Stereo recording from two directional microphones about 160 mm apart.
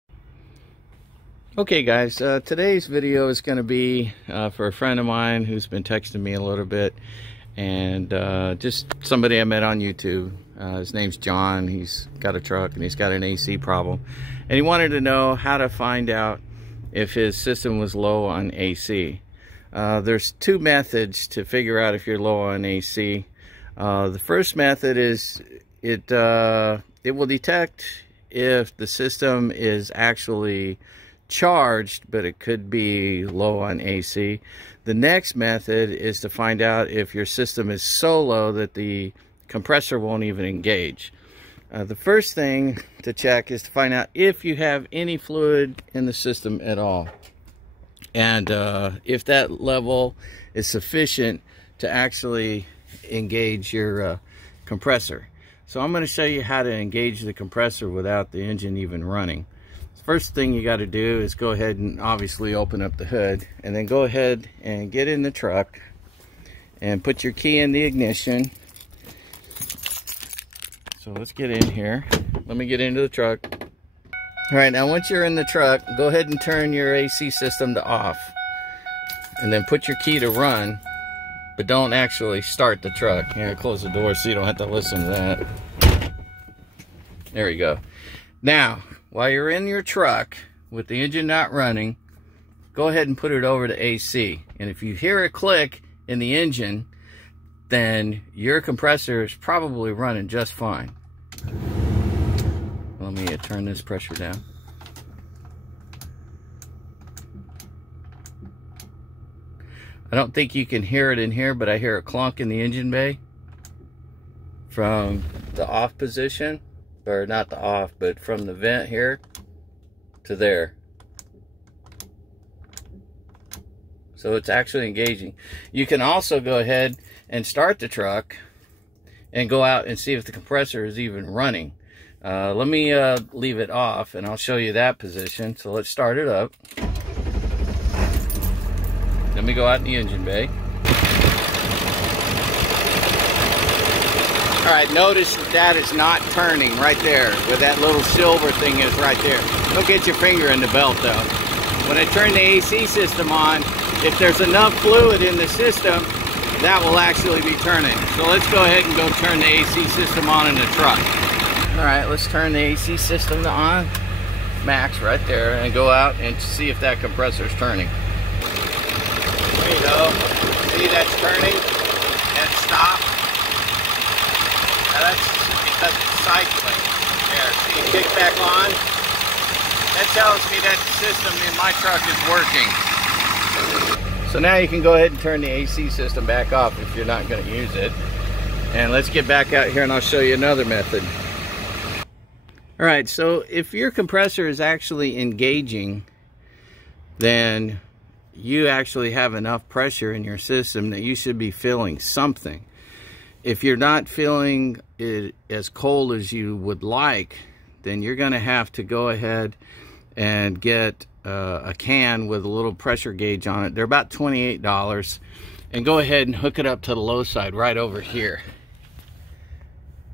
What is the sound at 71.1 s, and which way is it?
Speech, 10° right (ahead or behind).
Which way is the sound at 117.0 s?
10° left (ahead or behind).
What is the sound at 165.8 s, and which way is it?
Speech, centre (ahead or behind).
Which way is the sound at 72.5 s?
5° left (ahead or behind).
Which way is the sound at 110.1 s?
15° left (ahead or behind).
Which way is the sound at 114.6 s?
15° left (ahead or behind).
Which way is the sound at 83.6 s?
45° right (ahead or behind).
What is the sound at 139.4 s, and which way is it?
Speech, 5° left (ahead or behind).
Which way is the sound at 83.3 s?
20° right (ahead or behind).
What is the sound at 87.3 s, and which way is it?
Speech, 10° right (ahead or behind).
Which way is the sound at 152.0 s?
15° left (ahead or behind).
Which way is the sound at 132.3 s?
10° left (ahead or behind).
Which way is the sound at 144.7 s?
35° left (ahead or behind).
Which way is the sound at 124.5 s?
10° left (ahead or behind).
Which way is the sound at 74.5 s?
20° left (ahead or behind).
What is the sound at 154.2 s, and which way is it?
Speech, 10° left (ahead or behind).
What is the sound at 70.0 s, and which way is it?
Keys jangling, 70° left (ahead or behind).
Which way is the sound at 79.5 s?
15° left (ahead or behind).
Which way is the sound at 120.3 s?
10° left (ahead or behind).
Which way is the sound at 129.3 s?
10° left (ahead or behind).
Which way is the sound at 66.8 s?
20° left (ahead or behind).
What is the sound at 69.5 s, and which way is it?
Keys jangling, 40° left (ahead or behind).